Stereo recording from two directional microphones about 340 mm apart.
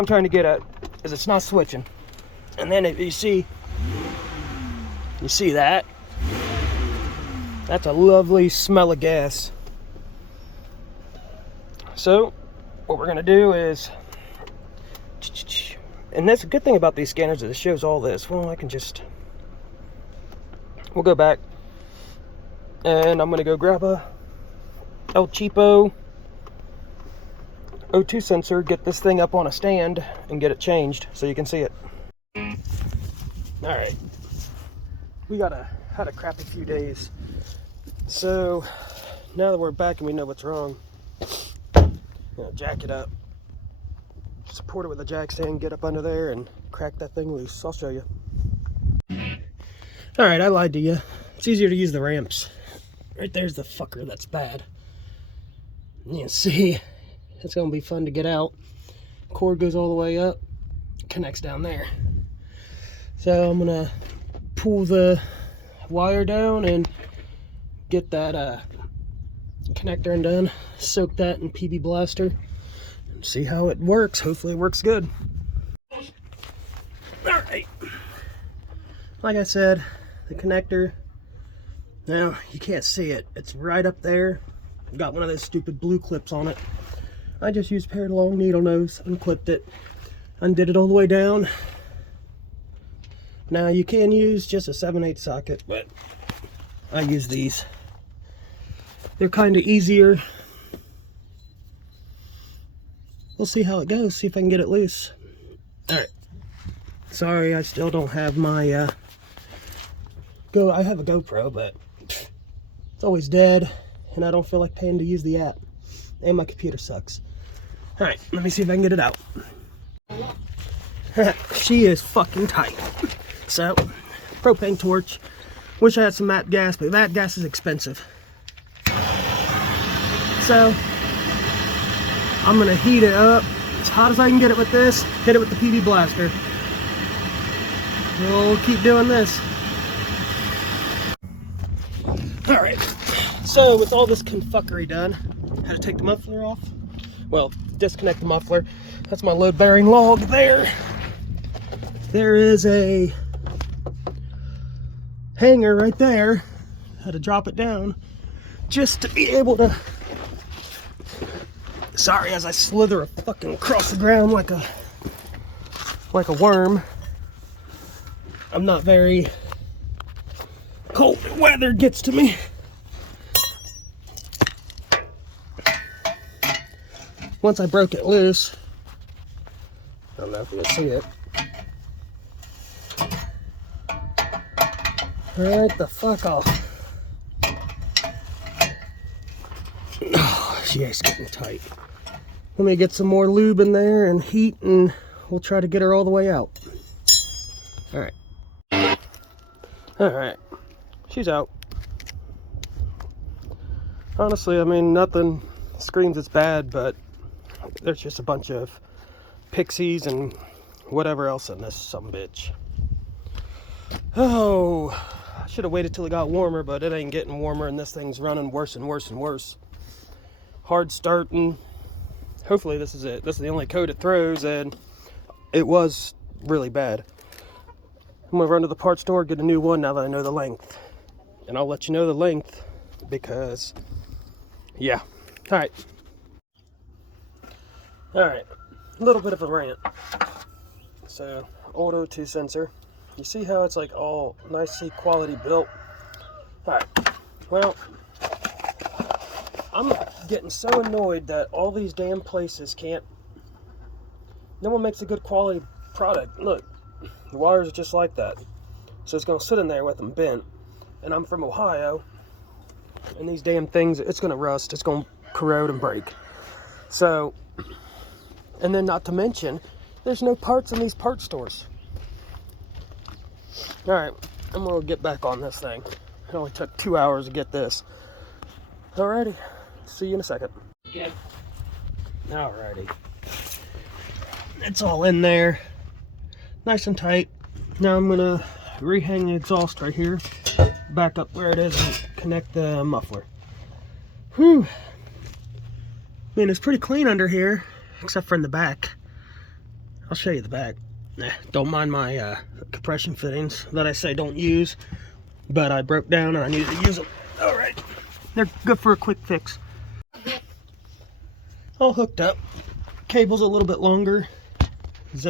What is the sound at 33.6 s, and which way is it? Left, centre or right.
Speech, centre.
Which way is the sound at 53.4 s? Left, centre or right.
Centre.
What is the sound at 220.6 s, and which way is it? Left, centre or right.
Speech, centre.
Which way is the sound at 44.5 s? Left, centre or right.
Centre.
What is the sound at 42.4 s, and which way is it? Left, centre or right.
Speech, centre.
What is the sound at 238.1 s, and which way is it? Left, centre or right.
Speech, right.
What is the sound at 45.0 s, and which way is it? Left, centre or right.
Speech, centre.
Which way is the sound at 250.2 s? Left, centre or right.
Centre.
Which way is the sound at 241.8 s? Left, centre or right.
Right.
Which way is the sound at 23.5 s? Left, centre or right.
Centre.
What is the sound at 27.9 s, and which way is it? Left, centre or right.
Speech, centre.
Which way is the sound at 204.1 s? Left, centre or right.
Centre.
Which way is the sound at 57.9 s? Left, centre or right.
Centre.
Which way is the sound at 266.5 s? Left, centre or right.
Centre.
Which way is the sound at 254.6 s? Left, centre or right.
Centre.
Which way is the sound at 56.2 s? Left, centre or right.
Centre.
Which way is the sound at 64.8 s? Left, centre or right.
Centre.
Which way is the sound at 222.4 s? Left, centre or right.
Centre.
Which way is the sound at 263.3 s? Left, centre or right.
Centre.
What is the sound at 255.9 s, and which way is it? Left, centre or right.
Speech, right.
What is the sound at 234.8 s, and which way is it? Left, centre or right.
Speech, centre.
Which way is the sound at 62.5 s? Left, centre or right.
Centre.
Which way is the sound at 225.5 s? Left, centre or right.
Centre.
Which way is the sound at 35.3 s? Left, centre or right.
Centre.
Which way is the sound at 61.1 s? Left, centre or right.
Centre.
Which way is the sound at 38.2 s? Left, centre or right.
Centre.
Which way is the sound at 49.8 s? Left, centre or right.
Centre.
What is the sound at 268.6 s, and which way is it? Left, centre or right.
Speech, centre.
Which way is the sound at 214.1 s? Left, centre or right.
Centre.